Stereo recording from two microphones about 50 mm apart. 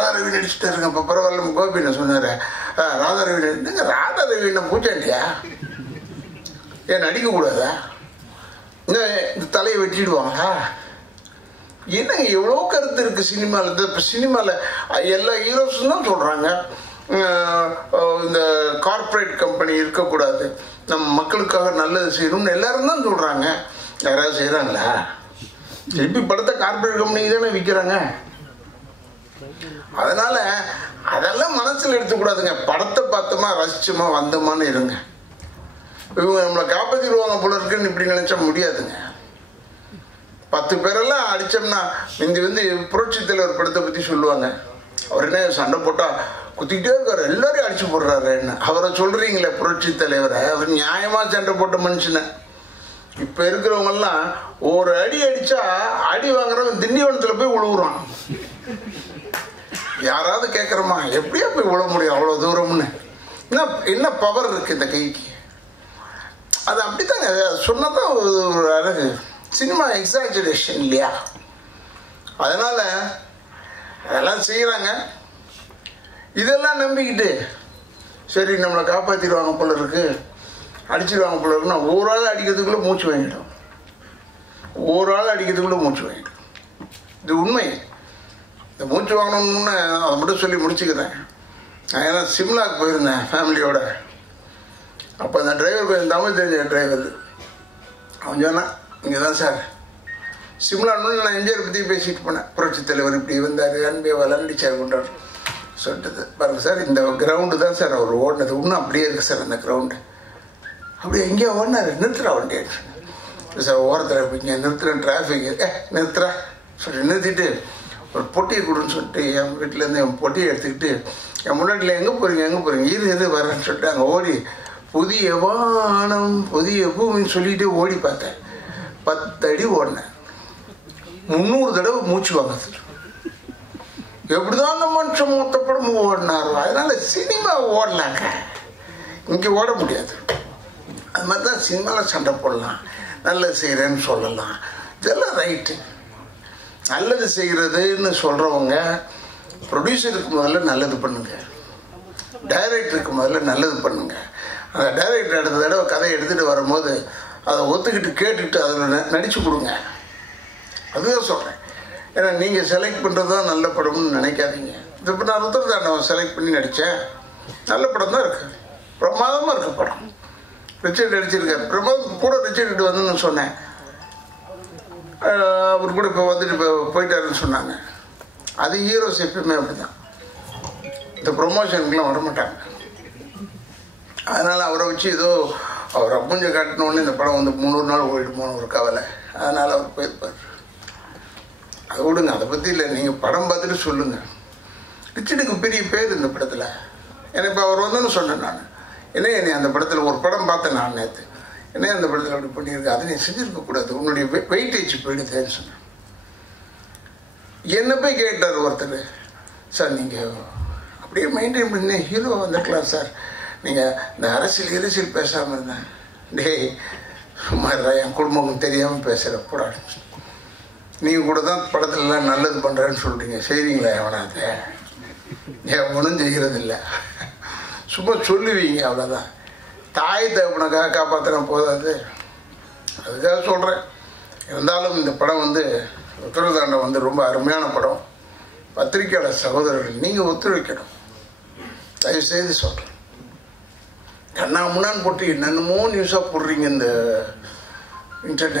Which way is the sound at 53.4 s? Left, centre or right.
Right.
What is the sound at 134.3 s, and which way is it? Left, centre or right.
Speech, right.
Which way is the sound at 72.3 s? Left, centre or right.
Right.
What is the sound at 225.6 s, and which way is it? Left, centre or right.
Speech, right.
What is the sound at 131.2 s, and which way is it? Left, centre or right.
Speech, right.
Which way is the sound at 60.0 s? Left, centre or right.
Right.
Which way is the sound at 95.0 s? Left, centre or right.
Right.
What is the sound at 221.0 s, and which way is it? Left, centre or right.
Speech, right.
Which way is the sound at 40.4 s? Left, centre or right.
Right.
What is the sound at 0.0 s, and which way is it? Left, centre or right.
Speech, right.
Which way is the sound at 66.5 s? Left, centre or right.
Right.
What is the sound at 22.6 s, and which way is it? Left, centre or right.
Speech, right.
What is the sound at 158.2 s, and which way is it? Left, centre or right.
A man's voice, right.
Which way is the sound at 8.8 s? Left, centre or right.
Right.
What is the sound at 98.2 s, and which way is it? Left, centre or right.
Speech, right.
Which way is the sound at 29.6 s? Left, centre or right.
Right.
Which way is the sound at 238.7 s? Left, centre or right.
Right.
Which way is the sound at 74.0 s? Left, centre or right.
Right.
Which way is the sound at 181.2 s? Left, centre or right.
Right.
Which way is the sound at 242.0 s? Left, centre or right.
Right.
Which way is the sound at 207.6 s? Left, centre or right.
Right.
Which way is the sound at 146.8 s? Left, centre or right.
Right.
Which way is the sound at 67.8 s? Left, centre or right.
Right.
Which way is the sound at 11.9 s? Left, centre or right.
Right.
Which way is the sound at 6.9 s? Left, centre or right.
Right.